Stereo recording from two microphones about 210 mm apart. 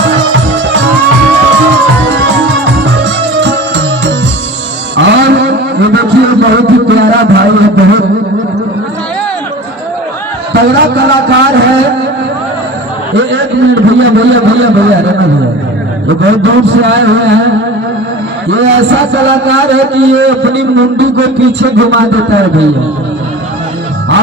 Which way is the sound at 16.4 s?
60° right (ahead or behind).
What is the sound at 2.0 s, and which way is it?
Music, 60° right (ahead or behind).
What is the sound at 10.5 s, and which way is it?
A man's voice, 55° right (ahead or behind).